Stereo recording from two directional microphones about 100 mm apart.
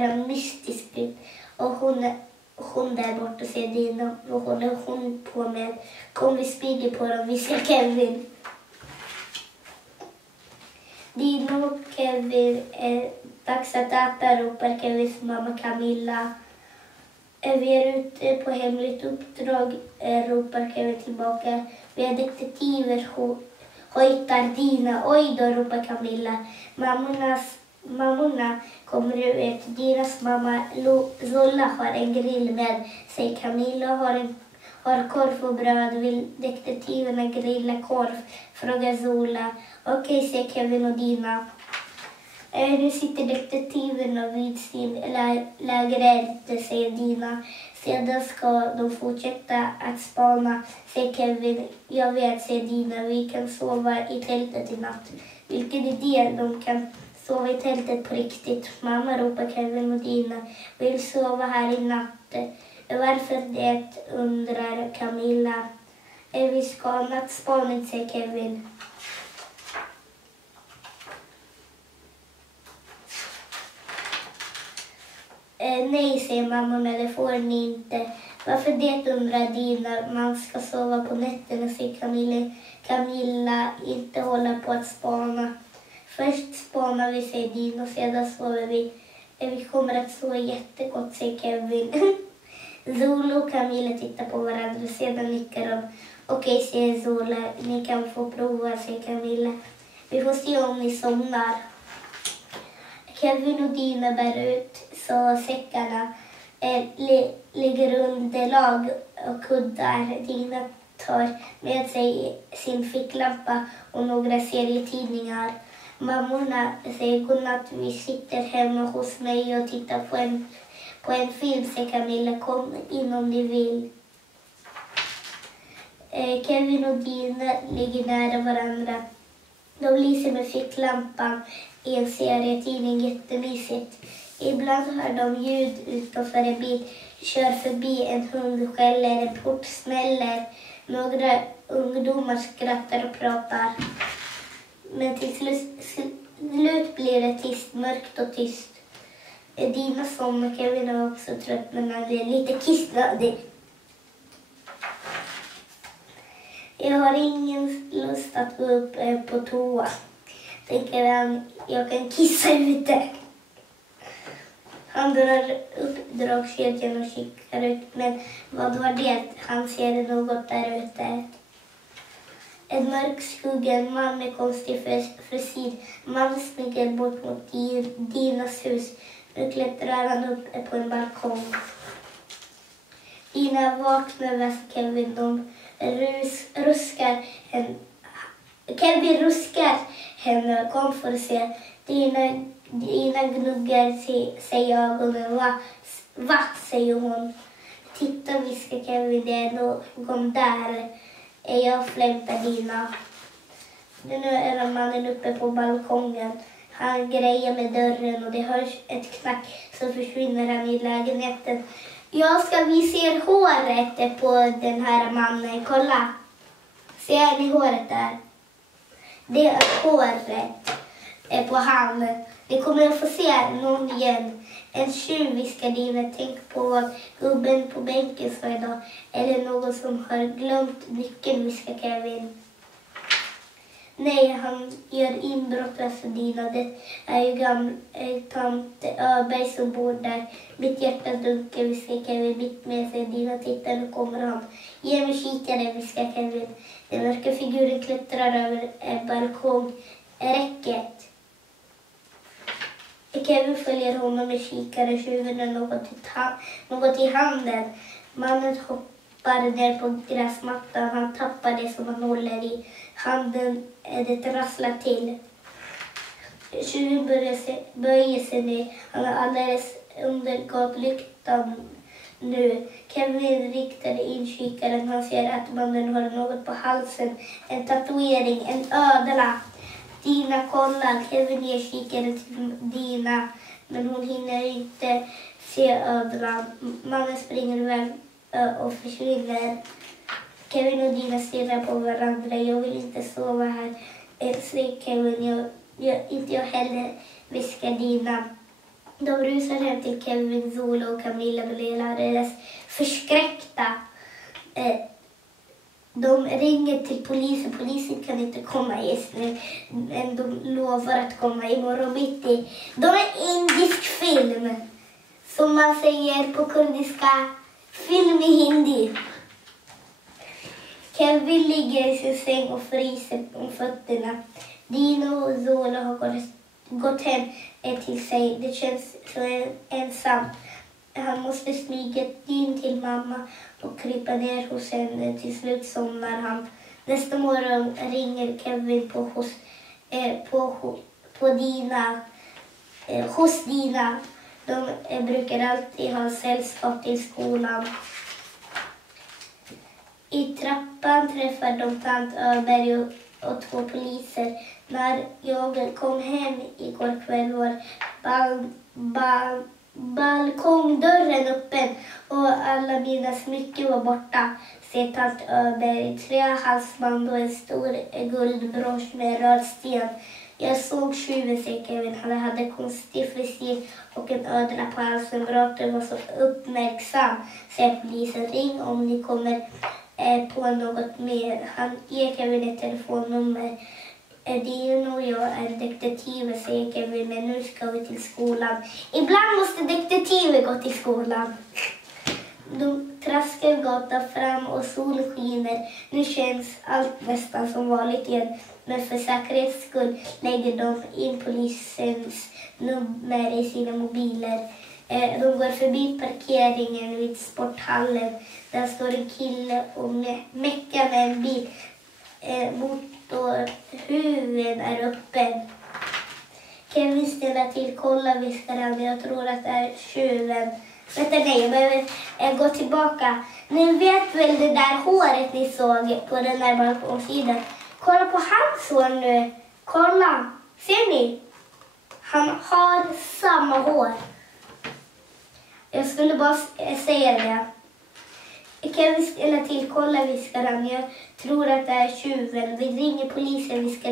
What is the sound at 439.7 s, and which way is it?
Speech, centre (ahead or behind).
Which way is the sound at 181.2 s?
15° right (ahead or behind).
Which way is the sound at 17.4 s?
5° right (ahead or behind).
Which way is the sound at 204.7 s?
Centre (ahead or behind).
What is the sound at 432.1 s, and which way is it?
Speech, centre (ahead or behind).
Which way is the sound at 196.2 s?
Centre (ahead or behind).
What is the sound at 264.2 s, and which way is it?
Speech, 5° left (ahead or behind).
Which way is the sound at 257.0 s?
Centre (ahead or behind).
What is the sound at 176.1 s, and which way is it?
Speech, centre (ahead or behind).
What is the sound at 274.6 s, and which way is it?
A child's voice, 5° right (ahead or behind).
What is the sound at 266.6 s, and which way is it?
Speech, centre (ahead or behind).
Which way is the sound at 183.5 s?
Centre (ahead or behind).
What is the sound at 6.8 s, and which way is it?
A woman's voice, 5° right (ahead or behind).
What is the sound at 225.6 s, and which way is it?
A child's voice, centre (ahead or behind).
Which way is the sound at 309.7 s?
20° right (ahead or behind).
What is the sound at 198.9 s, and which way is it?
A woman's voice, centre (ahead or behind).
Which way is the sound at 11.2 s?
Centre (ahead or behind).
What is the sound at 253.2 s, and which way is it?
Speech, centre (ahead or behind).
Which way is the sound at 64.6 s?
10° right (ahead or behind).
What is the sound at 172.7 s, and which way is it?
Speech, centre (ahead or behind).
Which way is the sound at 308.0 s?
5° right (ahead or behind).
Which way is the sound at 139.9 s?
10° right (ahead or behind).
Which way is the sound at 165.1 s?
Centre (ahead or behind).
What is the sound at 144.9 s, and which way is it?
Speech, centre (ahead or behind).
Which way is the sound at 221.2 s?
Centre (ahead or behind).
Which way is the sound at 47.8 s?
Centre (ahead or behind).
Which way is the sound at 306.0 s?
Centre (ahead or behind).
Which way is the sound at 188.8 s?
Centre (ahead or behind).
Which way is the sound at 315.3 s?
Centre (ahead or behind).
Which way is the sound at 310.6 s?
Centre (ahead or behind).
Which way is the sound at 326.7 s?
20° right (ahead or behind).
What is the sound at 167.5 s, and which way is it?
Speech, 5° left (ahead or behind).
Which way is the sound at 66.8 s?
5° right (ahead or behind).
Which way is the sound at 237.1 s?
Centre (ahead or behind).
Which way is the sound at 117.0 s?
Centre (ahead or behind).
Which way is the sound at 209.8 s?
Centre (ahead or behind).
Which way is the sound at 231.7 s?
10° right (ahead or behind).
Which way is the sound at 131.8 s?
Centre (ahead or behind).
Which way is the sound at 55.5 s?
Centre (ahead or behind).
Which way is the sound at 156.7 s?
Centre (ahead or behind).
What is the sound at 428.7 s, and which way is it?
Speech, 5° right (ahead or behind).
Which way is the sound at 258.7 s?
10° right (ahead or behind).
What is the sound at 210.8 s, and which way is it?
A child's voice, centre (ahead or behind).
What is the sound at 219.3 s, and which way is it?
A child's voice, 5° right (ahead or behind).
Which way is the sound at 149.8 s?
Centre (ahead or behind).